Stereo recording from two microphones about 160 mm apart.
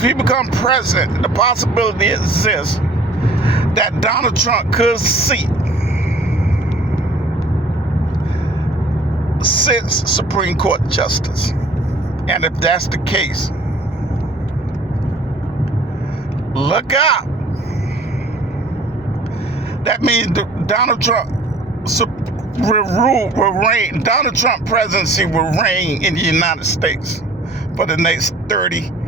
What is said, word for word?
If he becomes president, the possibility exists that Donald Trump could seat six Supreme Court justices. And if that's the case, look out. That means Donald Trump will rule, will reign. Donald Trump presidency will reign in the United States for the next thirty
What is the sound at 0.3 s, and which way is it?
Speech, 30° left (ahead or behind).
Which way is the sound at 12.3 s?
35° left (ahead or behind).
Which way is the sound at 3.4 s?
35° left (ahead or behind).